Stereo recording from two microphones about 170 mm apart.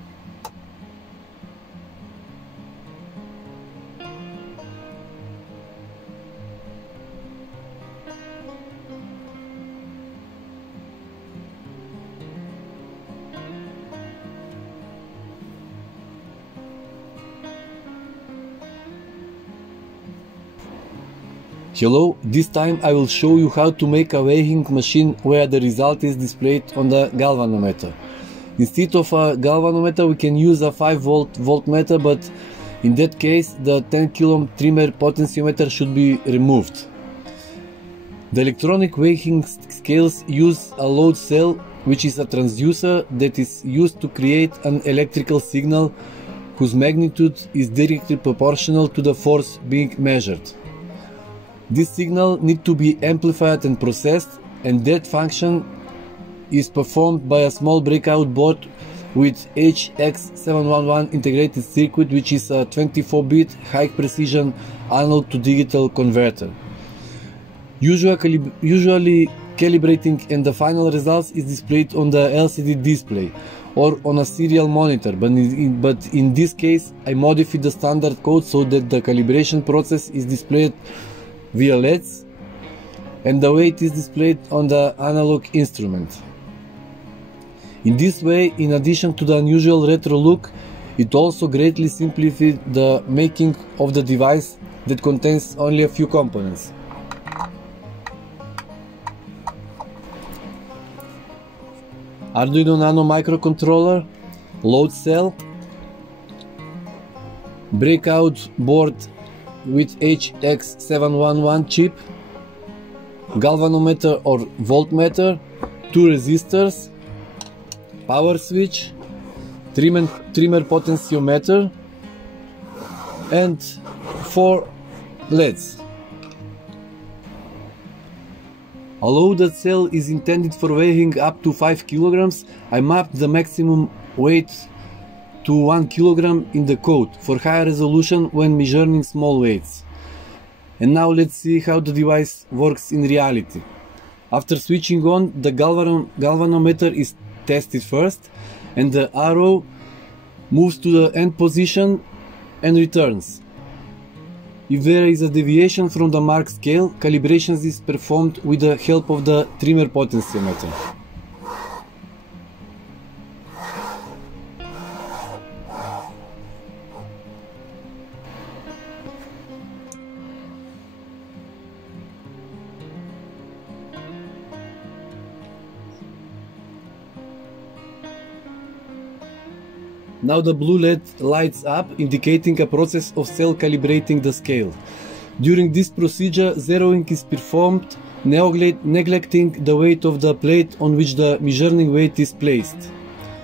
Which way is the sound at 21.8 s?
35° right (ahead or behind).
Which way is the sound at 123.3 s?
35° right (ahead or behind).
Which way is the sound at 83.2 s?
40° right (ahead or behind).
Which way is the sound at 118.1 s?
40° right (ahead or behind).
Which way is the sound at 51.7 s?
40° right (ahead or behind).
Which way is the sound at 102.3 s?
35° right (ahead or behind).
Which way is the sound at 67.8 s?
40° right (ahead or behind).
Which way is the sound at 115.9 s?
45° right (ahead or behind).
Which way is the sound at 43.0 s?
45° right (ahead or behind).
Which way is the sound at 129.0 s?
50° right (ahead or behind).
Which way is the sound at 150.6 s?
45° right (ahead or behind).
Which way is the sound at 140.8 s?
50° right (ahead or behind).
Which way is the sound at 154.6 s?
45° right (ahead or behind).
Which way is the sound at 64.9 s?
40° right (ahead or behind).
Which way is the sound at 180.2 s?
45° right (ahead or behind).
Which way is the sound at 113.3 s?
35° right (ahead or behind).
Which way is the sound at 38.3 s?
40° right (ahead or behind).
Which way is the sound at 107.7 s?
35° right (ahead or behind).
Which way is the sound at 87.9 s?
40° right (ahead or behind).